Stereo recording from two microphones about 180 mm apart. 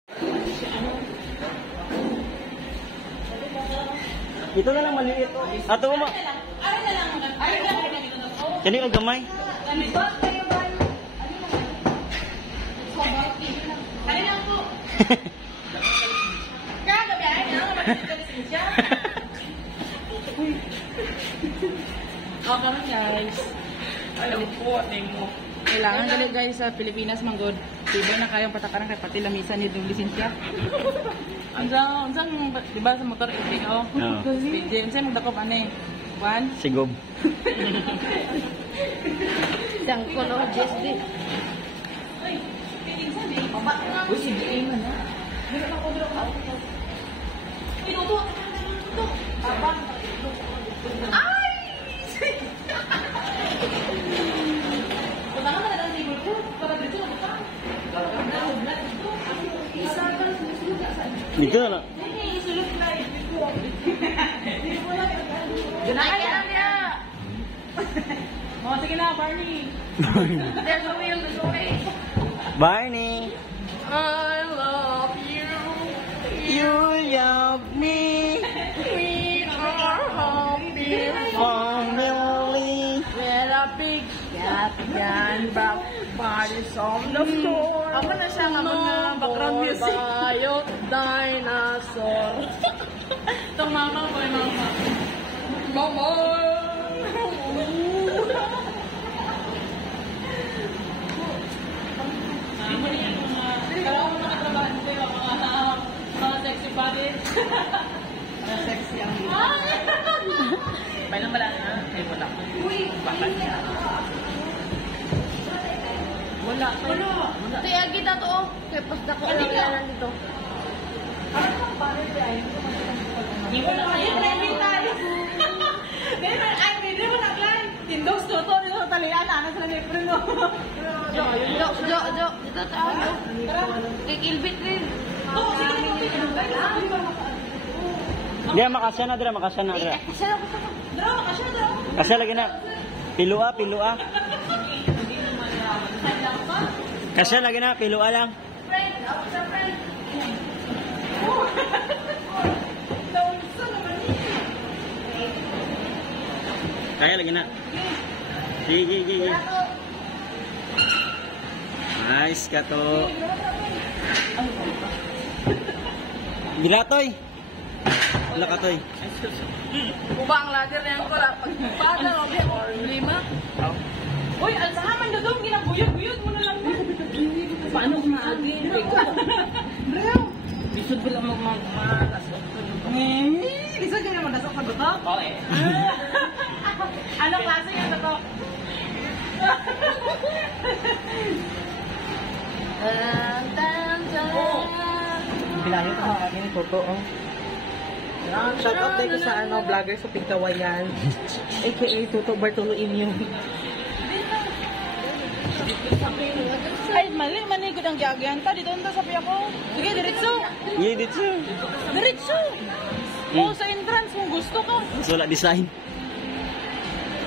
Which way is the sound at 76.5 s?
45° left (ahead or behind).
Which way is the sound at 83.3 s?
15° right (ahead or behind).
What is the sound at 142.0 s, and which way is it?
A man's voice, 15° right (ahead or behind).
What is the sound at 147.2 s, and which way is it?
A man's voice, 50° left (ahead or behind).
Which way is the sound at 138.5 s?
10° right (ahead or behind).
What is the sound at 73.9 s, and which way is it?
Female singing, 5° left (ahead or behind).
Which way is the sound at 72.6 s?
20° left (ahead or behind).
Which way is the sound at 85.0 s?
15° right (ahead or behind).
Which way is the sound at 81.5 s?
Centre (ahead or behind).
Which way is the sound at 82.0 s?
25° left (ahead or behind).